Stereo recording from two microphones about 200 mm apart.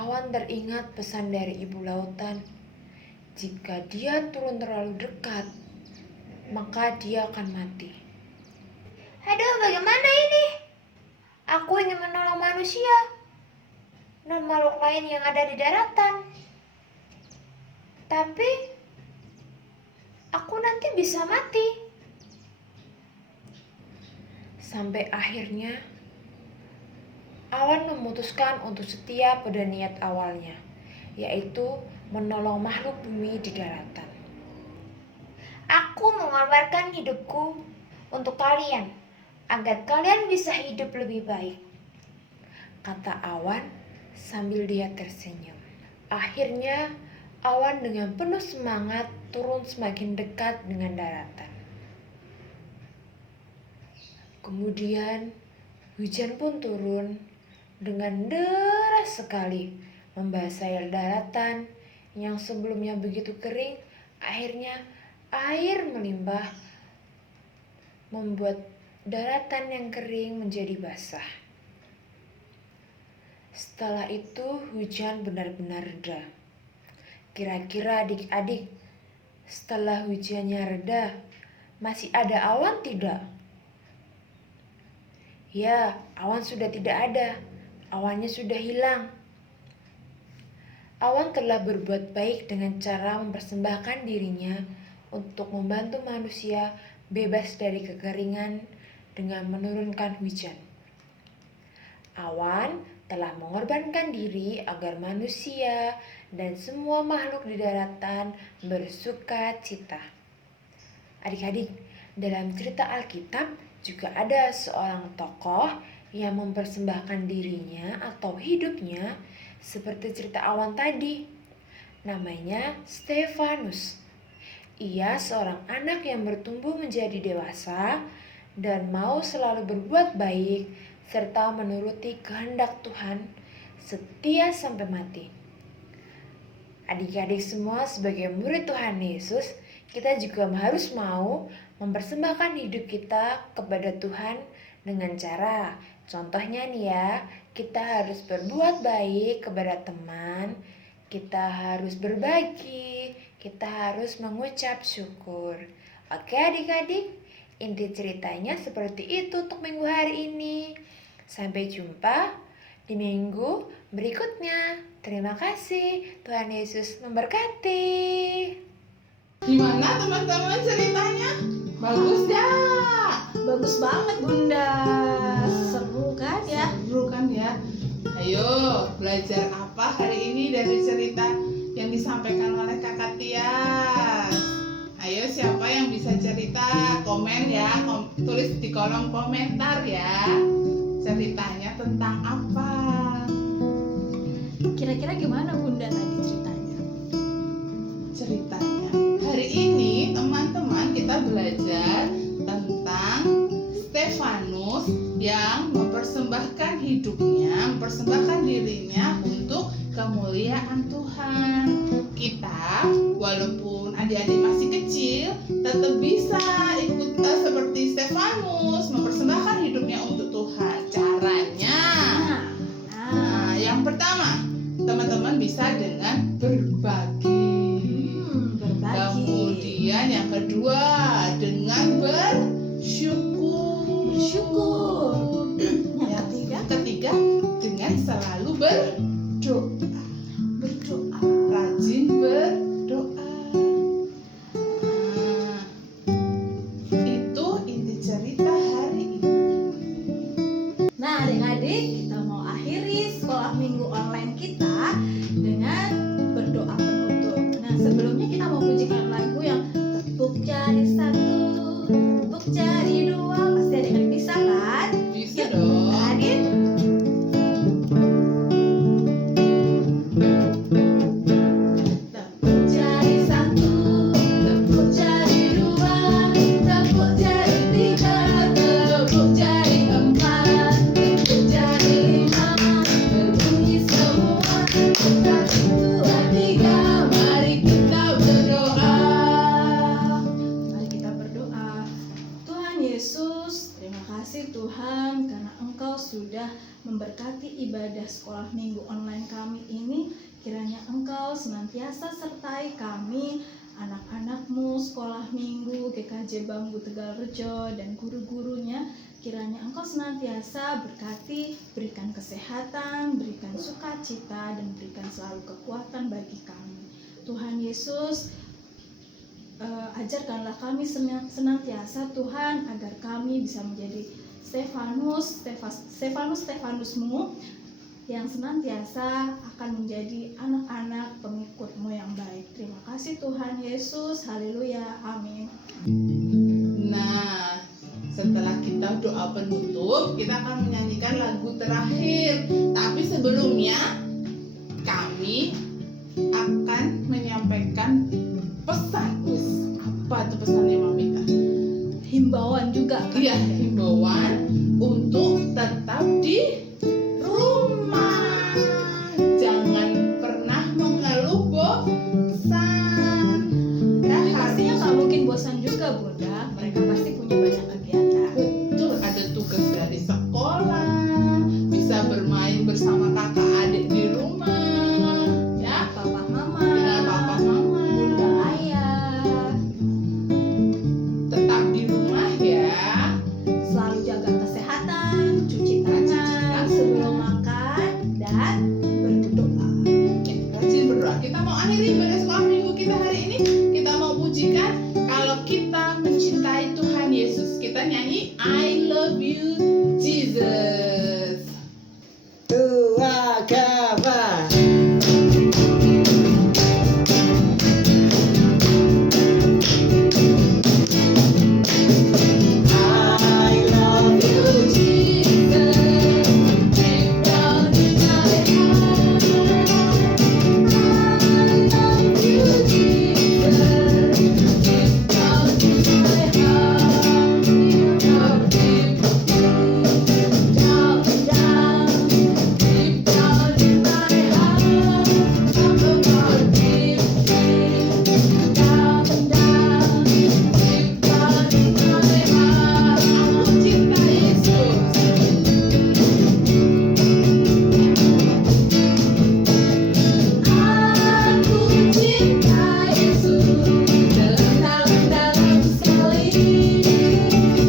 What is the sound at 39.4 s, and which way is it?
A woman's voice, 40° left (ahead or behind).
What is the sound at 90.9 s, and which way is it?
A woman's voice, 45° left (ahead or behind).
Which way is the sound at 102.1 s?
45° left (ahead or behind).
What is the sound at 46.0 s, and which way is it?
A woman's voice, 40° left (ahead or behind).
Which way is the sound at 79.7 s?
45° left (ahead or behind).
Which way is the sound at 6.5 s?
45° left (ahead or behind).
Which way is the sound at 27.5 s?
45° left (ahead or behind).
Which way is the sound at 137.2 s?
45° left (ahead or behind).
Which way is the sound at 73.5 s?
40° left (ahead or behind).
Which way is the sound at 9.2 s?
40° left (ahead or behind).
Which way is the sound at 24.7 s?
45° left (ahead or behind).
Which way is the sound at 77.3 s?
40° left (ahead or behind).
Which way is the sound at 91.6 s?
45° left (ahead or behind).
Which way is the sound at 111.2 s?
45° left (ahead or behind).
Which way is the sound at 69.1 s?
45° left (ahead or behind).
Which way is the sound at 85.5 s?
45° left (ahead or behind).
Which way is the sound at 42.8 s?
40° left (ahead or behind).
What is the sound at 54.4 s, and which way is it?
A woman's voice, 40° left (ahead or behind).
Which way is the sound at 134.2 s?
45° left (ahead or behind).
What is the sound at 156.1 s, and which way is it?
A woman's voice, 45° left (ahead or behind).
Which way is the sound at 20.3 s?
45° left (ahead or behind).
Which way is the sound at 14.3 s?
40° left (ahead or behind).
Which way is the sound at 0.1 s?
45° left (ahead or behind).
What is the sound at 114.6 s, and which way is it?
A woman's voice, 45° left (ahead or behind).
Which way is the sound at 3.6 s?
40° left (ahead or behind).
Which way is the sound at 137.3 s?
45° left (ahead or behind).